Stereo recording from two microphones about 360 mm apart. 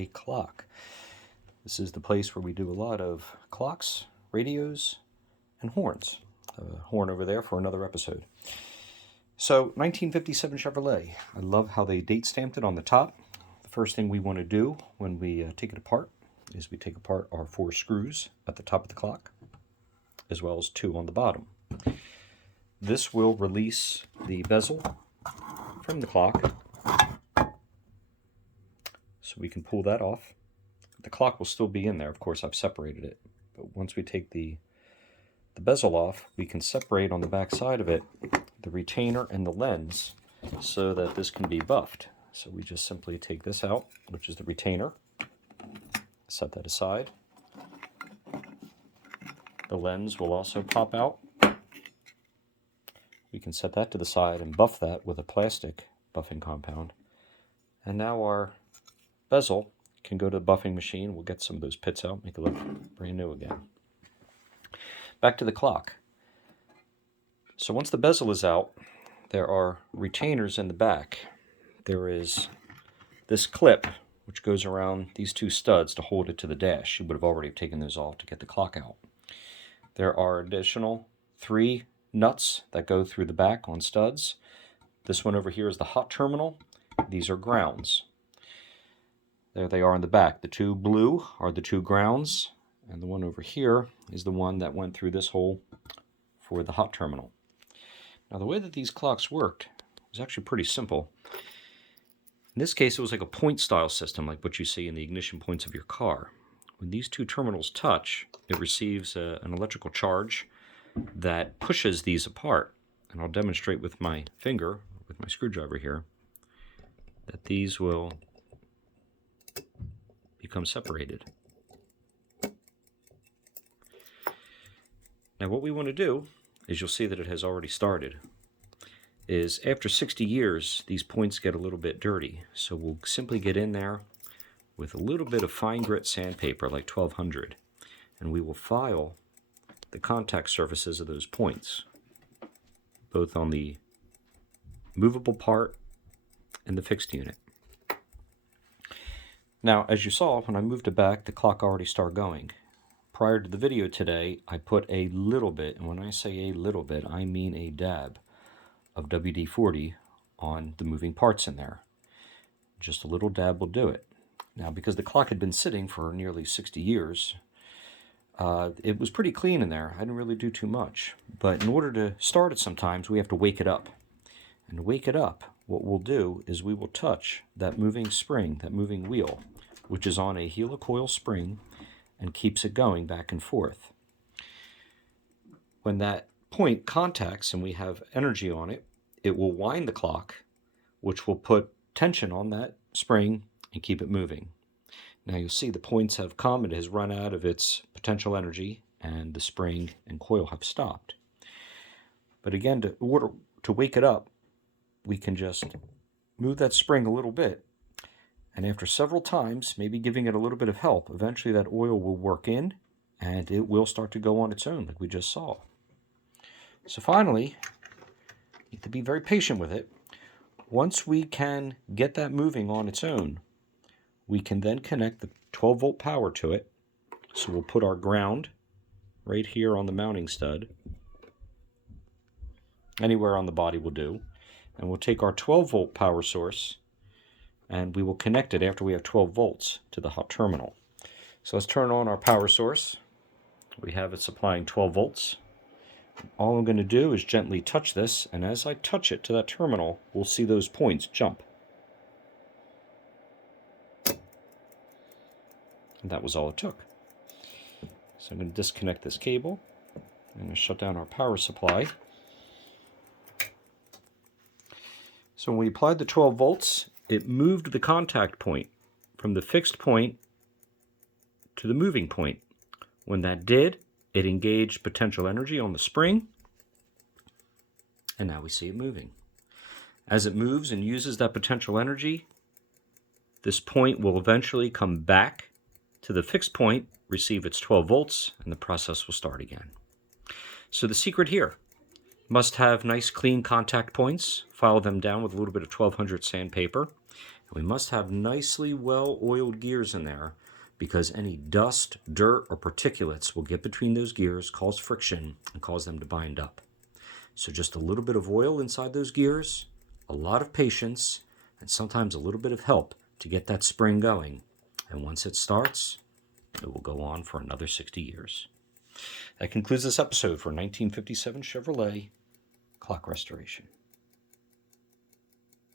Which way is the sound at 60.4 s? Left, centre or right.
Centre.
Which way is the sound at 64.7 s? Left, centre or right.
Centre.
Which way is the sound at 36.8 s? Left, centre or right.
Centre.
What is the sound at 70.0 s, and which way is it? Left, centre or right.
Speech, centre.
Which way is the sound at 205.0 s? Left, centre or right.
Centre.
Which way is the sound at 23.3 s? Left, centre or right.
Centre.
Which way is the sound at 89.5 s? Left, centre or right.
Centre.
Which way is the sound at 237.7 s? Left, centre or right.
Centre.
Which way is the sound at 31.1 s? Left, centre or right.
Centre.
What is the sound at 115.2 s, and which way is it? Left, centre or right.
Speech, centre.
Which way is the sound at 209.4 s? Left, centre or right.
Centre.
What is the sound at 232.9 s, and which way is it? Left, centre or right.
Speech, centre.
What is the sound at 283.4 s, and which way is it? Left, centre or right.
Speech, centre.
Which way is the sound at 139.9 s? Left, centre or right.
Centre.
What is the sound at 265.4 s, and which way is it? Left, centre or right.
Speech, centre.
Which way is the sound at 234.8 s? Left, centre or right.
Centre.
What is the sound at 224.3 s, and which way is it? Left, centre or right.
Speech, centre.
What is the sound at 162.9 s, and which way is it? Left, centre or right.
Speech, centre.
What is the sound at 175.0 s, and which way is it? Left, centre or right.
Speech, centre.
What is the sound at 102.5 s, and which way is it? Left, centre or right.
Speech, centre.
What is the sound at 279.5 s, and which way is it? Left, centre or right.
Speech, centre.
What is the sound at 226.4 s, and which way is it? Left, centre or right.
Speech, centre.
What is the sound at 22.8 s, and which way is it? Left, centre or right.
Speech, centre.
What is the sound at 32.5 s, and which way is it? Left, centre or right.
Speech, left.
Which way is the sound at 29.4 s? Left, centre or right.
Left.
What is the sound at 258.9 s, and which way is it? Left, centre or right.
Speech, left.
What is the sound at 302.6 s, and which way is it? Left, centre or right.
Speech, centre.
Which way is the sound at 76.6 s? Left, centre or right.
Right.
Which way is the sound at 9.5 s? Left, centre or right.
Centre.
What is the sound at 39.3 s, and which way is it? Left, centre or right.
Speech, centre.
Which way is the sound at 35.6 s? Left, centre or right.
Left.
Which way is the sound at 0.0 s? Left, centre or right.
Centre.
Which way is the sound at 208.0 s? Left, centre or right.
Centre.